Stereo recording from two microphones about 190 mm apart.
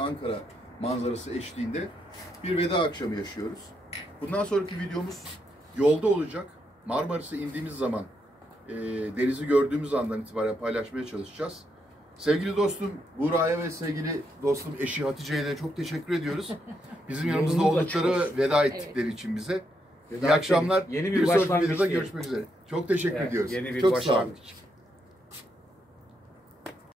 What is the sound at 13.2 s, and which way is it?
A man's voice, 15° right (ahead or behind).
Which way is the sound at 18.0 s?
5° right (ahead or behind).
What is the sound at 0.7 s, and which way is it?
A man's voice, 35° left (ahead or behind).